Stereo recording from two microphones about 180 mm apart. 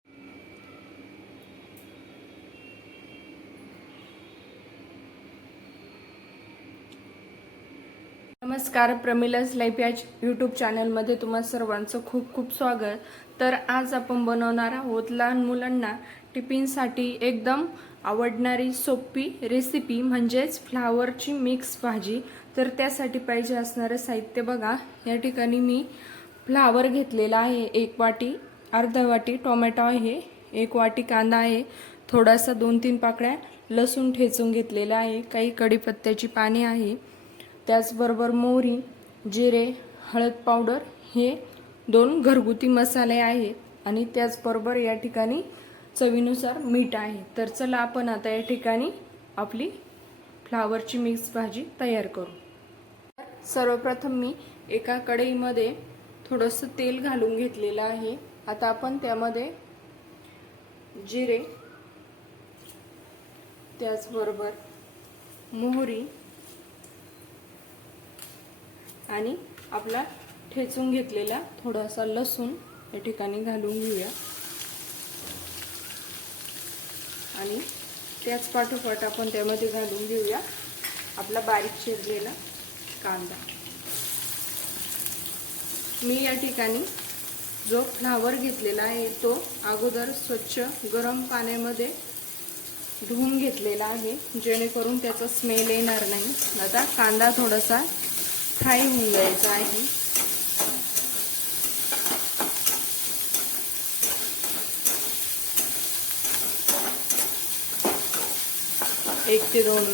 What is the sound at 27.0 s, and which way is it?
A woman's voice, 25° left (ahead or behind).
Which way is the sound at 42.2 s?
55° left (ahead or behind).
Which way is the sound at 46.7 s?
15° left (ahead or behind).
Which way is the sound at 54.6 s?
50° left (ahead or behind).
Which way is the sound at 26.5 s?
40° left (ahead or behind).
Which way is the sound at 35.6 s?
70° left (ahead or behind).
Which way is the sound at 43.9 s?
25° left (ahead or behind).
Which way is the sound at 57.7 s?
30° left (ahead or behind).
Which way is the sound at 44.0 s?
20° left (ahead or behind).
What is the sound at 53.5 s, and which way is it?
A woman's voice, 20° left (ahead or behind).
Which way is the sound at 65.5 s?
40° left (ahead or behind).